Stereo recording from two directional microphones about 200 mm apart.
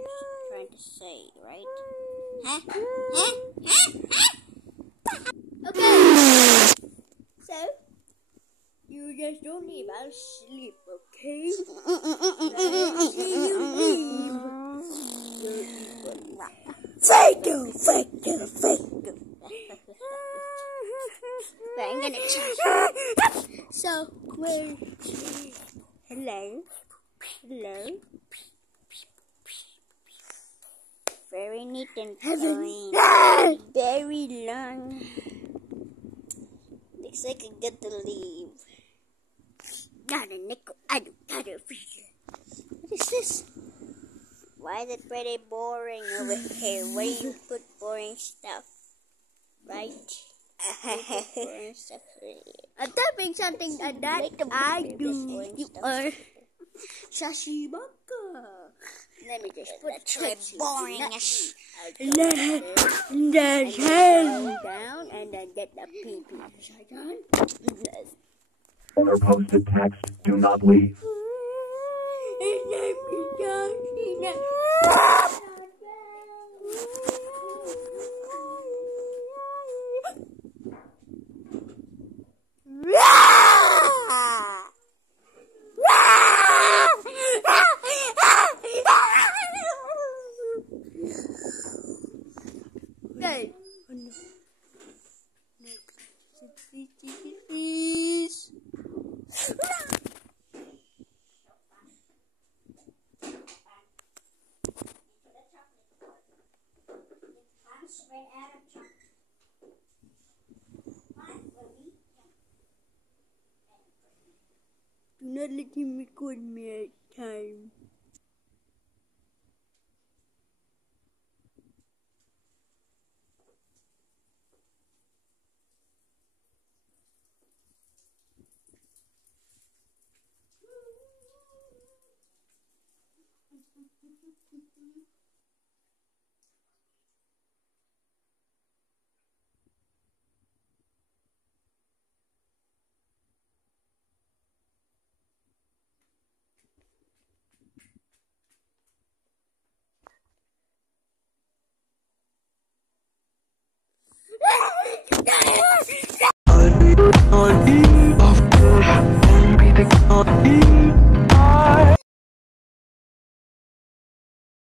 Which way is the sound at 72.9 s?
15° left (ahead or behind).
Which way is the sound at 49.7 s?
15° left (ahead or behind).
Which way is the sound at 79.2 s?
20° left (ahead or behind).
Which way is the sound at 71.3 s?
5° left (ahead or behind).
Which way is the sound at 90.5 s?
Centre (ahead or behind).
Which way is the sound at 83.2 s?
15° left (ahead or behind).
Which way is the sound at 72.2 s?
10° right (ahead or behind).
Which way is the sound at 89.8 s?
20° left (ahead or behind).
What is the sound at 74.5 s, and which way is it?
Wail, 15° left (ahead or behind).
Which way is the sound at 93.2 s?
10° left (ahead or behind).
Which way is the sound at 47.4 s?
10° left (ahead or behind).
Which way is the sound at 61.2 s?
5° right (ahead or behind).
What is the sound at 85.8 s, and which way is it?
Screaming, 10° left (ahead or behind).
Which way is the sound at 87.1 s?
5° left (ahead or behind).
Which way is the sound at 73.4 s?
Centre (ahead or behind).